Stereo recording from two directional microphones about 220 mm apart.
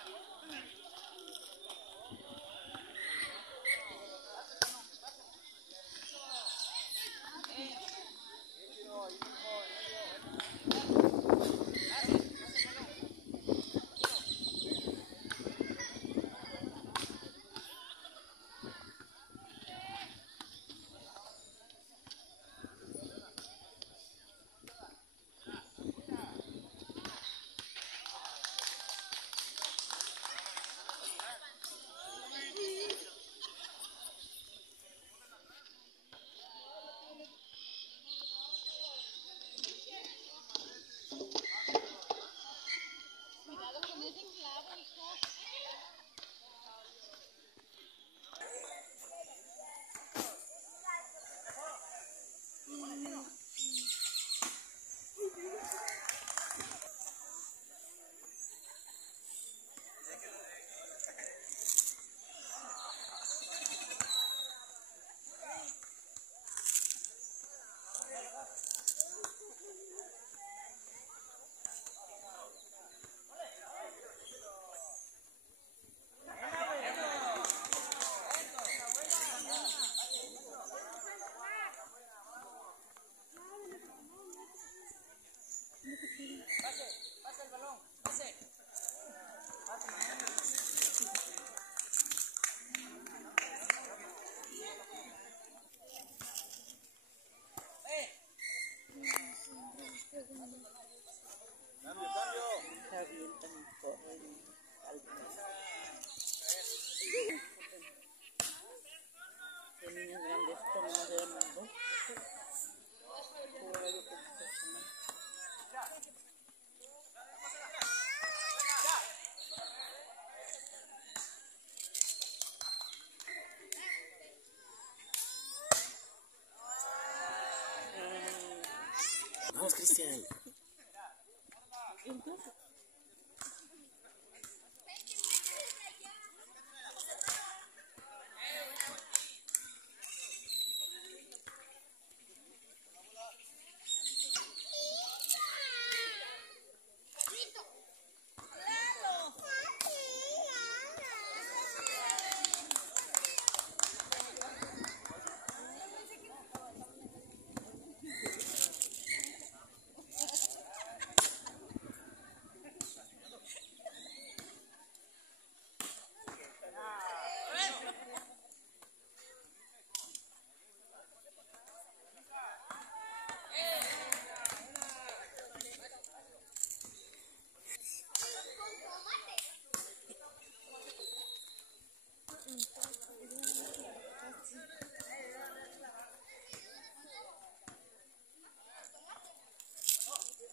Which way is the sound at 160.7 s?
45° left (ahead or behind).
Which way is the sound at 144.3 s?
55° left (ahead or behind).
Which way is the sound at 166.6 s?
60° left (ahead or behind).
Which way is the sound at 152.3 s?
20° right (ahead or behind).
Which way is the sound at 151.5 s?
40° left (ahead or behind).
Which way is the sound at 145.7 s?
55° left (ahead or behind).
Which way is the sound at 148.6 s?
45° left (ahead or behind).